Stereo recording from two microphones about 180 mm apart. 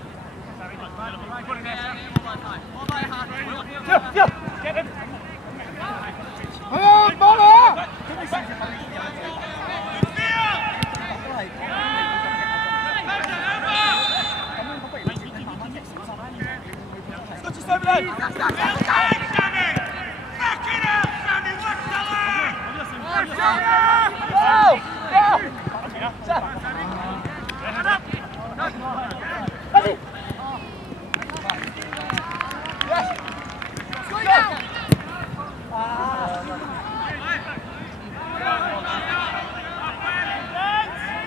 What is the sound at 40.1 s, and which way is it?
Vehicle, centre (ahead or behind).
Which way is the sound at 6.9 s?
35° left (ahead or behind).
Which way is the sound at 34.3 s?
10° left (ahead or behind).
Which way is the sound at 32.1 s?
10° right (ahead or behind).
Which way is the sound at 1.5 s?
Centre (ahead or behind).